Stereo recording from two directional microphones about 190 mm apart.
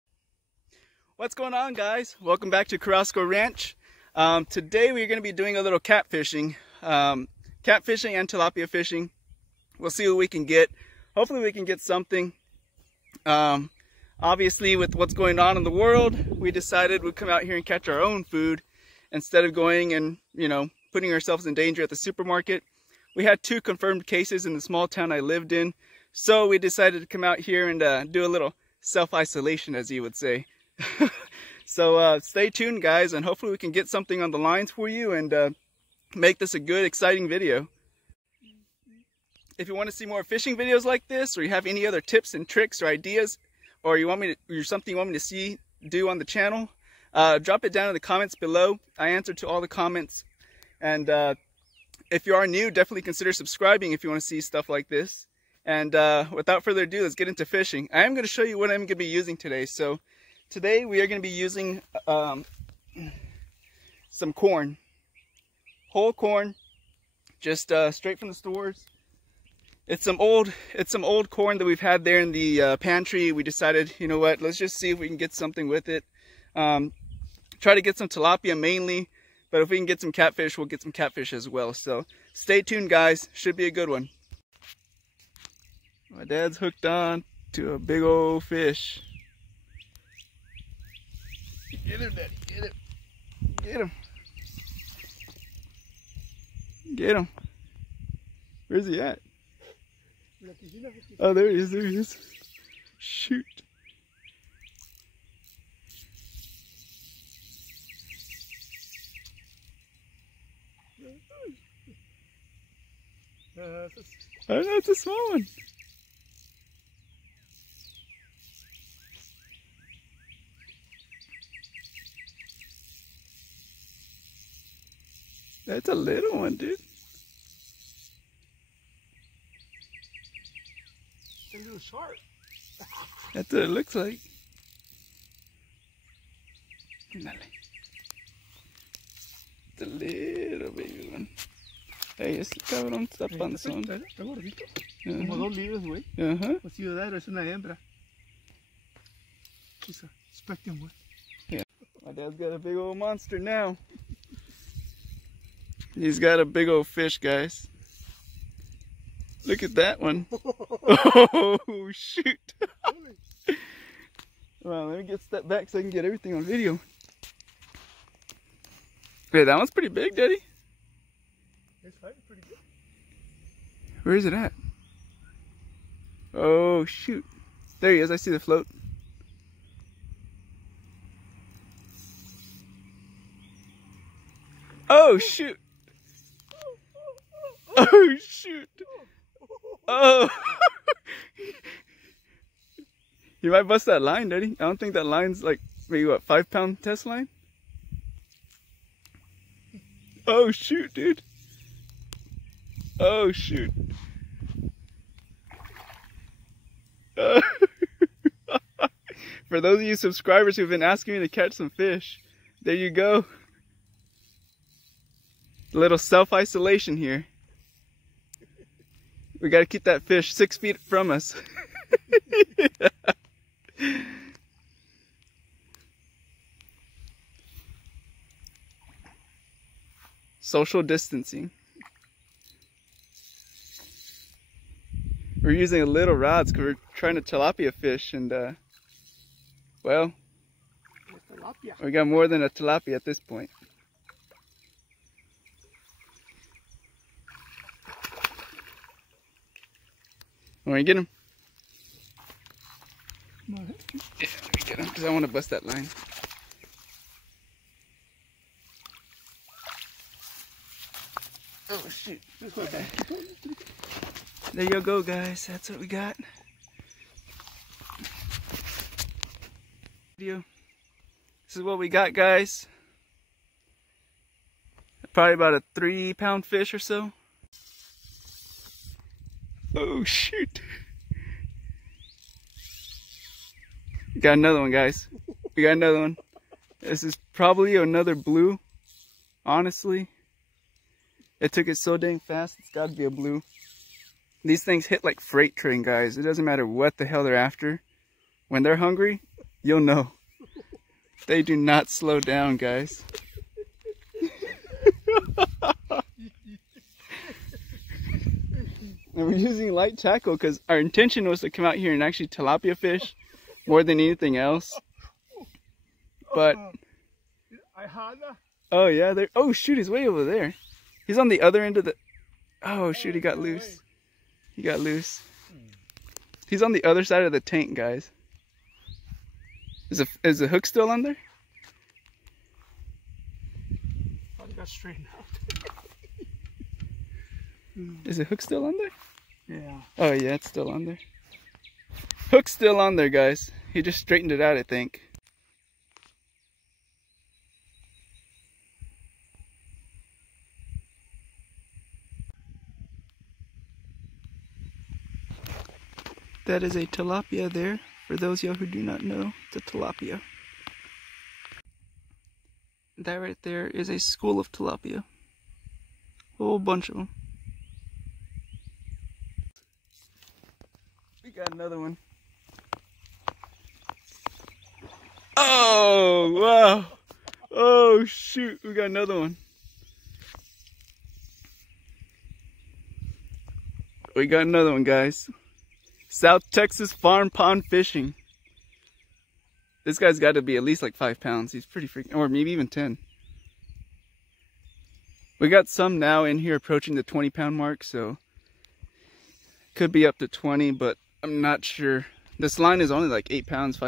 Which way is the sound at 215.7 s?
Centre (ahead or behind).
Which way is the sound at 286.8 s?
10° left (ahead or behind).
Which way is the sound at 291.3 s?
10° left (ahead or behind).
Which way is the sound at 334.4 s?
Centre (ahead or behind).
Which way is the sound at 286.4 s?
25° right (ahead or behind).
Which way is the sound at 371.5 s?
15° left (ahead or behind).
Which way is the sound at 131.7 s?
25° right (ahead or behind).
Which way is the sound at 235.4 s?
Centre (ahead or behind).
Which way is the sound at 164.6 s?
Centre (ahead or behind).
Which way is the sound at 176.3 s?
10° left (ahead or behind).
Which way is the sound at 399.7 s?
5° left (ahead or behind).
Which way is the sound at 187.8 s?
10° left (ahead or behind).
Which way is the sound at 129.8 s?
40° right (ahead or behind).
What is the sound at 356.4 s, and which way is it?
Speech, centre (ahead or behind).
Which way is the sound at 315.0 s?
10° right (ahead or behind).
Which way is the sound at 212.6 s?
Centre (ahead or behind).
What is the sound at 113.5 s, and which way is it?
Speech, 20° right (ahead or behind).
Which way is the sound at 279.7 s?
Centre (ahead or behind).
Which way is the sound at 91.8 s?
15° right (ahead or behind).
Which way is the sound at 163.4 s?
Centre (ahead or behind).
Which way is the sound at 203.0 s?
5° left (ahead or behind).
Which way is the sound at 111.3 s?
15° right (ahead or behind).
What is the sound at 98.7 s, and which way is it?
Speech, 25° left (ahead or behind).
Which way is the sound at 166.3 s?
5° left (ahead or behind).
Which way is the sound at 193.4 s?
5° left (ahead or behind).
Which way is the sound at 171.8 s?
20° right (ahead or behind).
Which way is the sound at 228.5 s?
30° left (ahead or behind).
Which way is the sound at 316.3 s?
5° left (ahead or behind).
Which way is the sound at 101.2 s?
15° left (ahead or behind).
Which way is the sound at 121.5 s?
5° left (ahead or behind).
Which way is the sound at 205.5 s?
10° left (ahead or behind).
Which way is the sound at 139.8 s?
5° left (ahead or behind).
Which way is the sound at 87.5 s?
15° left (ahead or behind).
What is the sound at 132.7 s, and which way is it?
Wild animals, 20° right (ahead or behind).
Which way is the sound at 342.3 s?
Centre (ahead or behind).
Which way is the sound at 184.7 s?
10° left (ahead or behind).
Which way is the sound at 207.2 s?
Centre (ahead or behind).